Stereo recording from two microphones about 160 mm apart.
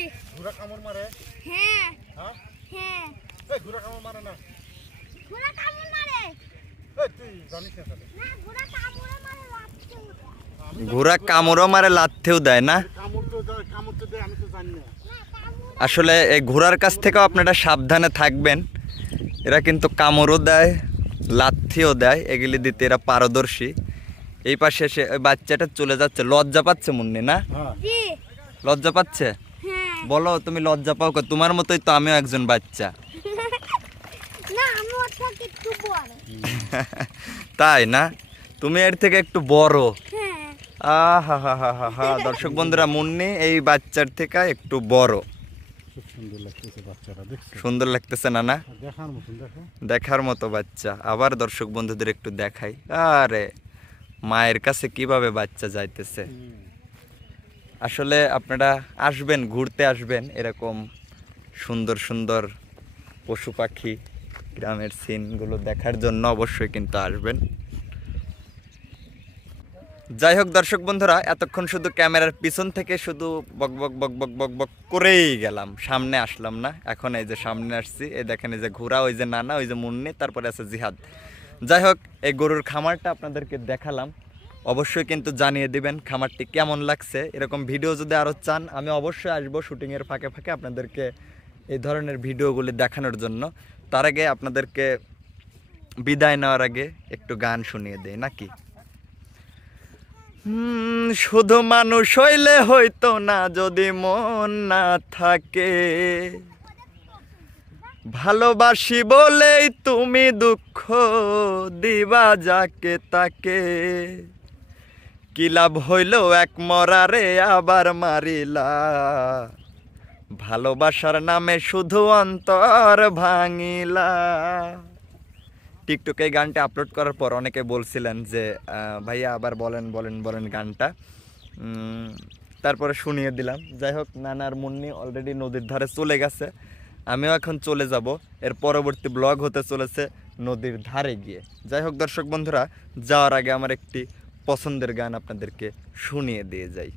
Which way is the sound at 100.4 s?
Centre (ahead or behind).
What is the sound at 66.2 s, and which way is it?
Speech, 5° left (ahead or behind).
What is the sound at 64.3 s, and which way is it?
Speech, 20° left (ahead or behind).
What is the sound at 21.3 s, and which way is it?
Speech, centre (ahead or behind).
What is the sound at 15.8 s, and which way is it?
Speech, centre (ahead or behind).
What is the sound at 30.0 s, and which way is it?
Speech, 10° right (ahead or behind).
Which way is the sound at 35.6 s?
90° right.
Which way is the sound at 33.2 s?
5° right (ahead or behind).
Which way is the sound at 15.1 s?
25° left (ahead or behind).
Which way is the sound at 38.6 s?
10° left (ahead or behind).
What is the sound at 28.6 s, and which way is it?
Speech, 5° left (ahead or behind).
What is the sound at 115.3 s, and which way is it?
Speech, 10° left (ahead or behind).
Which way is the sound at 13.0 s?
15° left (ahead or behind).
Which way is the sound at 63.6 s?
Centre (ahead or behind).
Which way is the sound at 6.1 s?
90° left.